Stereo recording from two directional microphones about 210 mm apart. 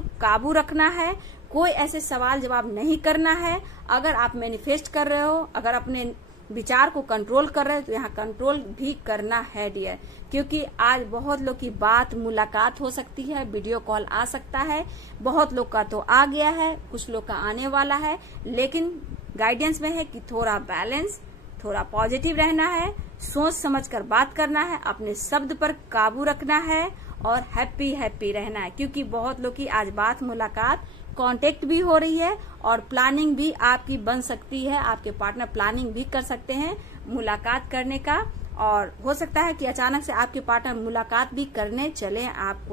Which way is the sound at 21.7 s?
10° right (ahead or behind).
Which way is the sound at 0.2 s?
10° right (ahead or behind).